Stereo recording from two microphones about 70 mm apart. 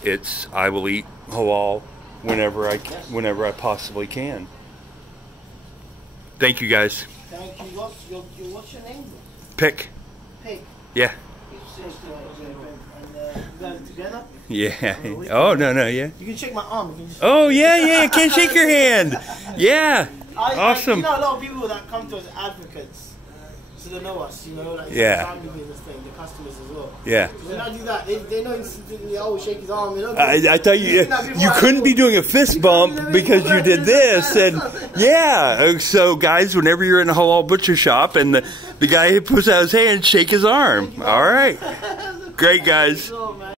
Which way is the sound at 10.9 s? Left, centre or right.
Right.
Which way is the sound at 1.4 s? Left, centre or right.
Right.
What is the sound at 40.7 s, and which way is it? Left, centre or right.
Speech, right.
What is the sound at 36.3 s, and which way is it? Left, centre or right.
A man's voice, right.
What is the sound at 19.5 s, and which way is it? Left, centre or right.
Speech, centre.